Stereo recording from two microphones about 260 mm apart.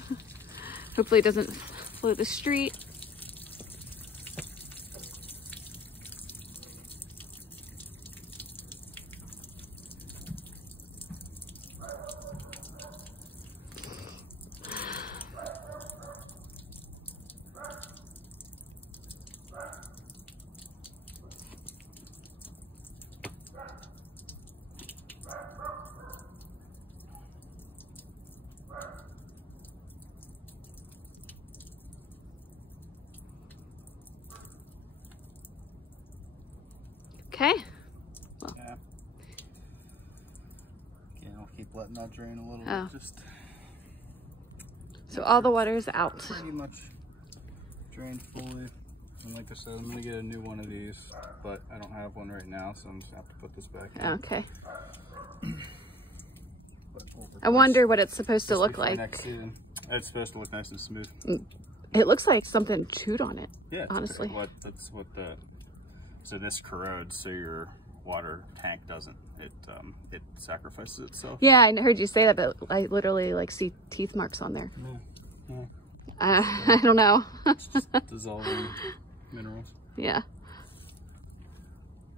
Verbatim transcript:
Hopefully it doesn't float the street. Okay. Well. Yeah. Again, I'll keep letting that drain a little oh. bit. Just. So all the water is out. Pretty much drained fully. And like I said, I'm gonna get a new one of these, but I don't have one right now, so I'm just gonna have to put this back in. Okay. I wonder what it's supposed to look like. Next season. It's supposed to look nice and smooth. It looks like something chewed on it. Yeah. Honestly. What? That's what the. So this corrodes, so your water tank doesn't. It um, it sacrifices itself. Yeah, I heard you say that, but I literally like see teeth marks on there. Yeah, yeah. Uh, I don't know. It's just dissolving minerals. Yeah.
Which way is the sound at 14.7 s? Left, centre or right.
Left.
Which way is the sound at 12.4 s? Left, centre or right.
Centre.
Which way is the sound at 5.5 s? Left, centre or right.
Centre.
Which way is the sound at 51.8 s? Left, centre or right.
Centre.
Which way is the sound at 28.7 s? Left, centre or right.
Centre.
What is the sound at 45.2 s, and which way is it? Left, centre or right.
Speech, centre.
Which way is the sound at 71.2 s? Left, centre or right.
Centre.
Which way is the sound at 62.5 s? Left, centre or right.
Centre.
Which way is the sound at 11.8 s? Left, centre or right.
Centre.